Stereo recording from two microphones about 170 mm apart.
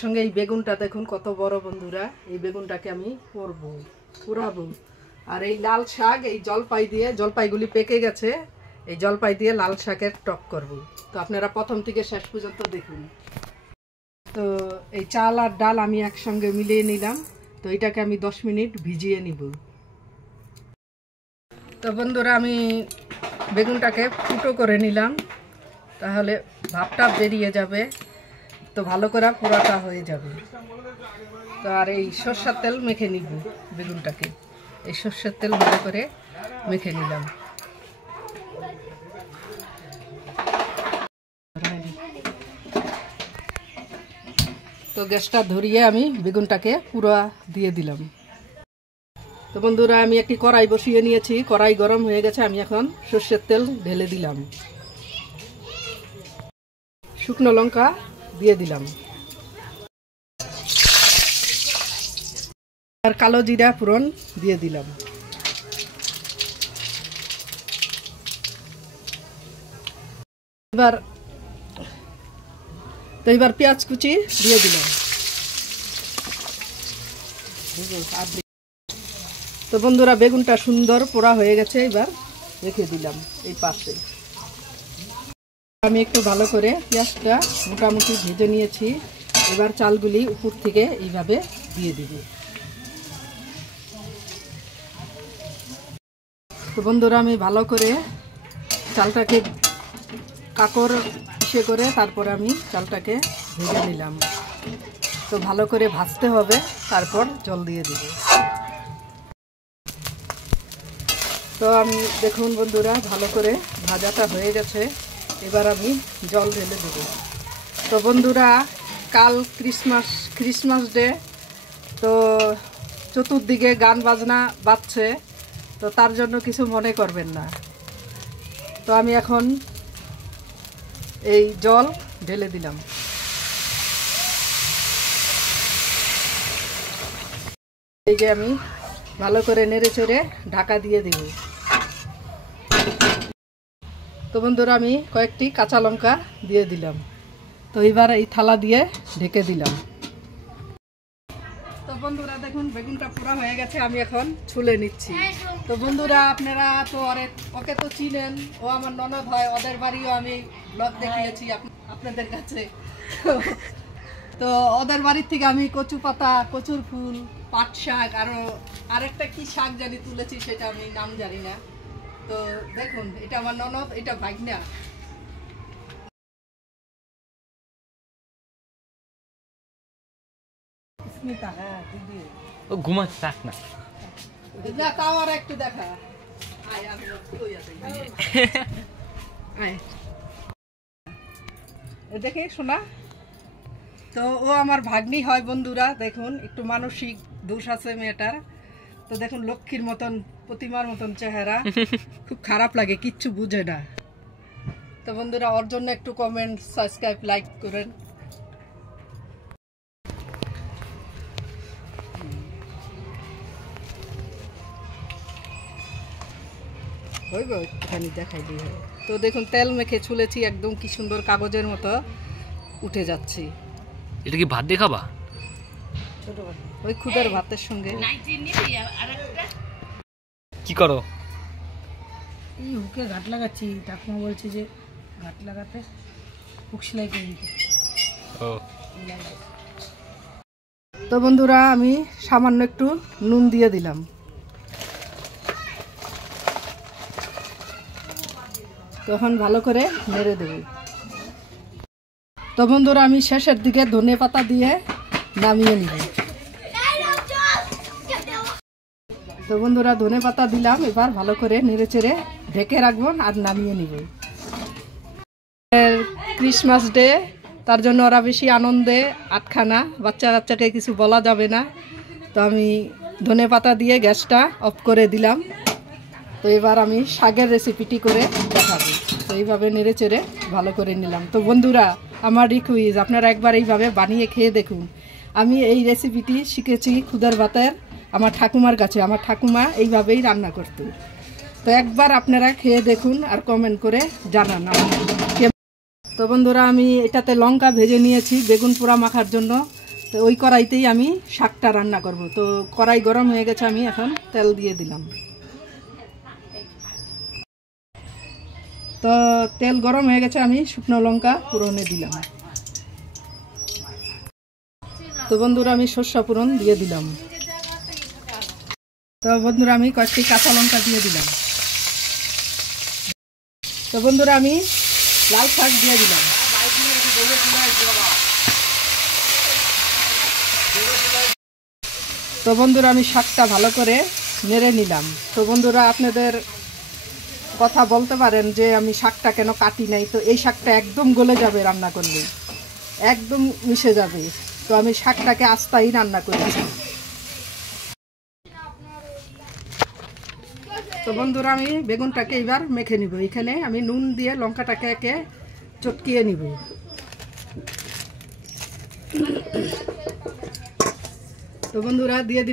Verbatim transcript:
সঙ্গে এই বেগুনটা দেখুন কত বড় বন্ধুরা, এই বেগুনটাকে আমি করবো পোড়াবো। আর এই লাল শাক এই জলপাই দিয়ে, জলপাইগুলি পেকে গেছে, এই জলপাই দিয়ে লাল শাকের টক করব। তো আপনারা প্রথম থেকে শেষ পর্যন্ত দেখুন। তো এই চাল আর ডাল আমি একসঙ্গে মিলিয়ে নিলাম। তো এটাকে আমি দশ মিনিট ভিজিয়ে নিব। তো বন্ধুরা আমি বেগুনটাকে ফুটো করে নিলাম, তাহলে ভাপটা বেরিয়ে যাবে, তো ভালো করে পোড়াটা হয়ে যাবে। তো আর এই সরষের তেল মেখে নিব বেগুনটাকে, এই সরষের তেল ভালো করে মেখে নিলাম। তো গ্যাসটা ধরিয়ে আমি বেগুনটাকে পুরো দিয়ে দিলাম। তো বন্ধুরা আমি একটি কড়াই বসিয়ে নিয়েছি, কড়াই গরম হয়ে গেছে, আমি এখন সরষের তেল ঢেলে দিলাম, শুকনো লঙ্কা দিয়ে দিলাম, আর কালো জিরা ফোড়ন দিয়ে দিলাম। এবার তো এবার পেঁয়াজ কুচি দিয়ে দিলাম। তো বন্ধুরা বেগুনটা সুন্দর পোড়া হয়ে গেছে, এবার রেখে দিলাম এই পাশে। আমি একটু ভালো করে পেঁয়াজটা মোটামুটি ভেজে নিয়েছি, এবার চালগুলি উপর থেকে এইভাবে দিয়ে দিব। তো বন্ধুরা আমি ভালো করে চালটাকে কাকড় ইসে করে তারপরে আমি চালটাকে ভেজে নিলাম। তো ভালো করে ভাজতে হবে, তারপর জল দিয়ে দিব। তো আমি দেখুন বন্ধুরা ভালো করে ভাজাটা হয়ে গেছে, এবার আমি জল ঢেলে দেব। তো বন্ধুরা কাল ক্রিসমাস ক্রিসমাস ডে, তো চতুর্দিকে গান বাজনা বাজছে, তো তার জন্য কিছু মনে করবেন না। তো আমি এখন এই জল ঢেলে দিলাম। এই যে আমি ভালো করে নেড়ে চেড়ে ঢাকা দিয়ে দিব। তো বন্ধুরা আমি কয়েকটি কাঁচা লঙ্কা দিয়ে দিলাম। তো এবার এই থালা দিয়ে ঢেকে দিলাম। তো বন্ধুরা দেখুন বেগুনটা পোড়া হয়ে গেছে, আমি এখন ছুলে নিচ্ছি। তো বন্ধুরা আপনারা তো ওকে তো চিনেন, ও আমার ননদ হয়, ওদের বাড়িও আমি ব্লগ দেখিয়েছি আপনাদের কাছে। তো ওদের বাড়ির থেকে আমি কচু পাতা, কচুর ফুল, পাট শাক, আরও আরেকটা কি শাক জানি তুলেছি, সেটা আমি নাম জানি না। তো দেখুন এটা আমার ননদ, এটা ভাগনা। স্মিতা, হ্যাঁ দিদি ও ঘুমাচ্ছে থাক না, না তাও আর একটু দেখা। আয় আমি কই আছি, আয় দেখে শোনা তো ও আমার ভাগ্নি হয় বন্ধুরা। দেখুন একটু মানসিক দোষ আছে মেয়েটার। তো দেখুন লক্ষ্মীর মতন প্রতিমার মতন চেহারা, খুব খারাপ লাগে, কিচ্ছু বুঝে না। তো বন্ধুরা ওর জন্য একটু কমেন্ট, সাবস্ক্রাইব, লাইক করেন। হইব একটুখানি দেখাই দিয়ে। তো দেখুন তেল মেখে ছুলেছি একদম কি সুন্দর কাগজের মতো উঠে যাচ্ছি। এটা কি ভাত দিয়ে খাবা? ছোট ভাত, ওই খুদের ভাতের সঙ্গে। কি করো? এই হুকে ঘাট লাগাচ্ছি। ঠাকুমা বলছে যে ঘাট লাগাতে হুক সেলাই করে দিতে। ও তো বন্ধুরা আমি সামান্য একটু নুন দিয়ে দিলাম। তখন ভালো করে নেড়ে দেব। তো বন্ধুরা আমি শেষের দিকে ধনে পাতা দিয়ে নামিয়ে নিব। তো বন্ধুরা ধনে পাতা দিলাম, এবার ভালো করে নেড়ে চেড়ে ঢেকে রাখবো আর নামিয়ে নিব। ক্রিসমাস ডে, তার জন্য ওরা বেশি আনন্দে আটখানা, বাচ্চা বাচ্চাকে কিছু বলা যাবে না। তো আমি ধনে পাতা দিয়ে গ্যাসটা অফ করে দিলাম। তো এবার আমি শাকের রেসিপিটি করে দেখাবো। তো এইভাবে নেড়ে চেড়ে ভালো করে নিলাম। তো বন্ধুরা আমার রিকোয়েস্ট, আপনারা একবার এইভাবে বানিয়ে খেয়ে দেখুন। আমি এই রেসিপিটি শিখেছি খুদের ভাতের আমার ঠাকুমার কাছে। আমার ঠাকুমা এইভাবেই রান্না করত। তো একবার আপনারা খেয়ে দেখুন আর কমেন্ট করে জানান। তো বন্ধুরা আমি এটাতে লঙ্কা ভেজে নিয়েছি বেগুন পোড়া মাখার জন্য। তো ওই কড়াইতেই আমি শাকটা রান্না করব। তো কড়াই গরম হয়ে গেছে, আমি এখন তেল দিয়ে দিলাম। তো তেল গরম হয়ে গেছে, আমি শুকনো লঙ্কা ফোড়নে দিলাম। তো বন্ধুরা আমি সর্ষে ফোড়ন দিয়ে দিলাম। তো বন্ধুরা আমি কয়েকটি কাঁচা লঙ্কা দিয়ে দিলাম। তো বন্ধুরা আমি লাল শাক দিয়ে দিলাম। তো বন্ধুরা আমি শাকটা ভালো করে নেড়ে নিলাম। তো বন্ধুরা আপনাদের কথা বলতে পারেন যে আমি শাকটা কেন কাটি নাই। তো এই শাকটা একদম গলে যাবে রান্না করলে, একদম মিশে যাবে। তো আমি শাকটাকে আস্তাই রান্না করেছি। তো বন্ধুরা আমি বেগুনটাকে এবার মেখে নিব। এখানে আমি নুন দিয়ে লঙ্কাটাকে একে চটকিয়ে নিব। তো বন্ধুরা দিয়ে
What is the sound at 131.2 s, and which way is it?
Speech, 25° right (ahead or behind).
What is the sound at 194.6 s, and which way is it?
Speech, 50° left (ahead or behind).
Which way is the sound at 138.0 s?
25° right (ahead or behind).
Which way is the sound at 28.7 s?
15° left (ahead or behind).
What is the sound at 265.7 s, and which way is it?
A child's voice, 45° right (ahead or behind).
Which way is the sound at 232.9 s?
30° left (ahead or behind).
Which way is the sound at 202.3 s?
90° left.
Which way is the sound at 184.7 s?
50° right (ahead or behind).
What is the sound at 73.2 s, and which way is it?
Stir, 45° right (ahead or behind).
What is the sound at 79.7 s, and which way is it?
Speech, 35° right (ahead or behind).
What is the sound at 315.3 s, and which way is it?
Speech, 35° right (ahead or behind).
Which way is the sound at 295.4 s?
40° right (ahead or behind).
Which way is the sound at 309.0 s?
35° right (ahead or behind).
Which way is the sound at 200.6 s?
70° left (ahead or behind).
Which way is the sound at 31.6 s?
20° left (ahead or behind).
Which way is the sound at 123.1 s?
30° right (ahead or behind).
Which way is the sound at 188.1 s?
5° right (ahead or behind).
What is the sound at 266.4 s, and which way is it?
Speech, 30° right (ahead or behind).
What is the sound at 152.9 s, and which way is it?
A woman's voice, 45° left (ahead or behind).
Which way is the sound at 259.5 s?
40° right (ahead or behind).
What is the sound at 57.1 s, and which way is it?
Speech, 30° right (ahead or behind).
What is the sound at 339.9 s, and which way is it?
Speech, 40° right (ahead or behind).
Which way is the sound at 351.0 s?
10° left (ahead or behind).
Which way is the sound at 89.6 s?
40° right (ahead or behind).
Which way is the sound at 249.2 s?
40° right (ahead or behind).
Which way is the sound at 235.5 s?
30° left (ahead or behind).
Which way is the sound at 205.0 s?
40° left (ahead or behind).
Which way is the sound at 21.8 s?
Centre (ahead or behind).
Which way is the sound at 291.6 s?
50° right (ahead or behind).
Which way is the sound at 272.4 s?
40° right (ahead or behind).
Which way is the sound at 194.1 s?
90° left.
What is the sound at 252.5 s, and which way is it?
Speech, 30° right (ahead or behind).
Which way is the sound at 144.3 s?
25° right (ahead or behind).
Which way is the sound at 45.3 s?
35° right (ahead or behind).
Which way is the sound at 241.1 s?
20° right (ahead or behind).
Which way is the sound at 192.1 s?
40° left (ahead or behind).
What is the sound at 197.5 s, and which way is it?
A man's voice, 85° left.